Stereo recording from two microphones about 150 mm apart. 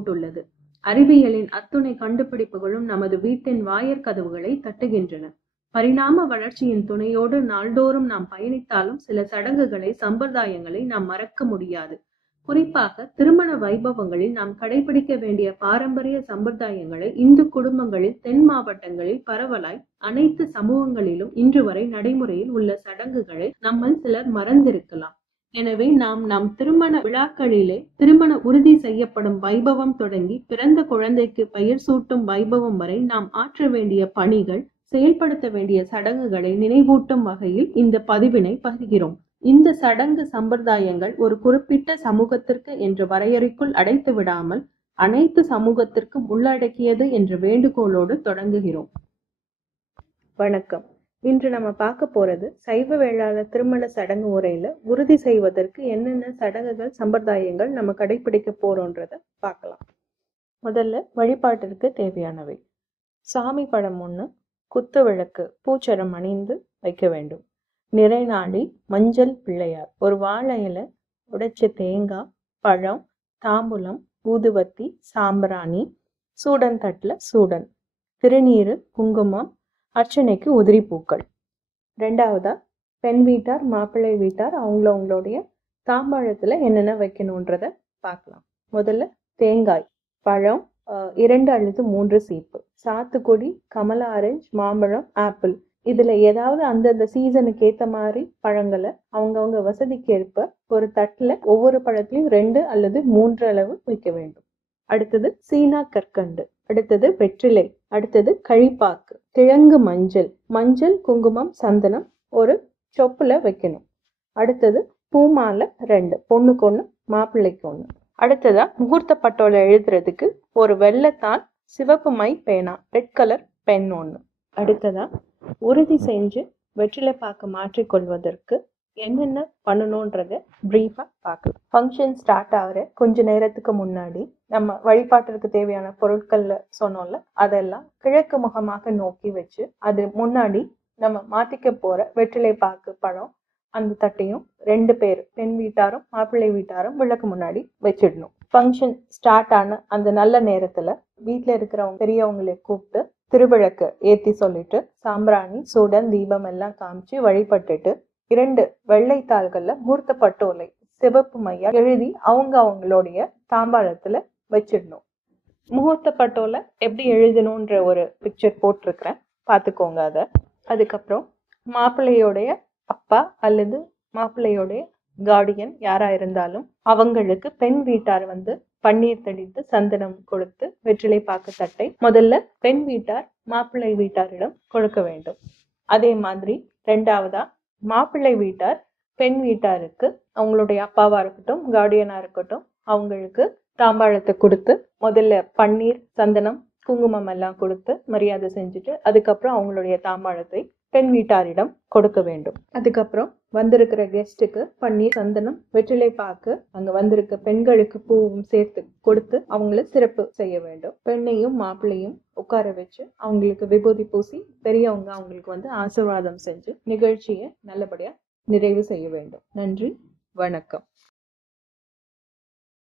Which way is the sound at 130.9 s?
35° right (ahead or behind).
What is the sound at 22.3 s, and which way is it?
A woman's voice, 35° right (ahead or behind).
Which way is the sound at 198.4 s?
10° left (ahead or behind).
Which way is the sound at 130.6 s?
50° right (ahead or behind).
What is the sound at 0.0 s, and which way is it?
A woman's voice, 30° right (ahead or behind).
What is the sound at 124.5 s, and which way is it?
A woman's voice, 40° right (ahead or behind).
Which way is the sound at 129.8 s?
30° right (ahead or behind).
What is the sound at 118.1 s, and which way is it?
Speech, centre (ahead or behind).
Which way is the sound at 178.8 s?
5° right (ahead or behind).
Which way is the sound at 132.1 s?
5° right (ahead or behind).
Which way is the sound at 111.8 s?
15° right (ahead or behind).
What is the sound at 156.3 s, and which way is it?
A woman's voice, 5° left (ahead or behind).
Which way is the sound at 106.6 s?
Centre (ahead or behind).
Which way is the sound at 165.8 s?
10° left (ahead or behind).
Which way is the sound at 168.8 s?
10° right (ahead or behind).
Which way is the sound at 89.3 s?
20° right (ahead or behind).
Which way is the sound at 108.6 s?
25° right (ahead or behind).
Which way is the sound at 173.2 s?
10° right (ahead or behind).